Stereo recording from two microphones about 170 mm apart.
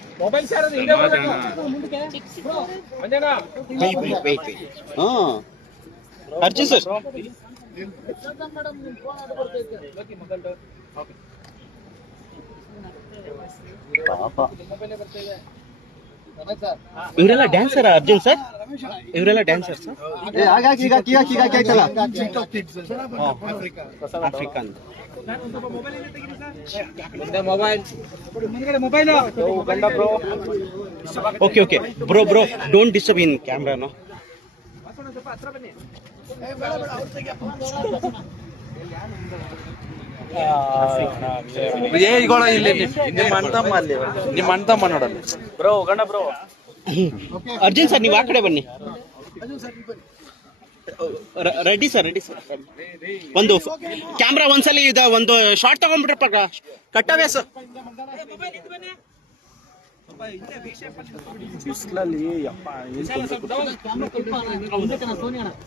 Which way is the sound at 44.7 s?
25° left (ahead or behind).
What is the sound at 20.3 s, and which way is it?
Speech, 55° left (ahead or behind).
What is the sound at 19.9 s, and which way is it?
A man's voice, 60° right (ahead or behind).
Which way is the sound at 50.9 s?
40° right (ahead or behind).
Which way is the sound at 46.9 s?
50° right (ahead or behind).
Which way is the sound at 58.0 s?
45° left (ahead or behind).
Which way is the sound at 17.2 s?
75° right (ahead or behind).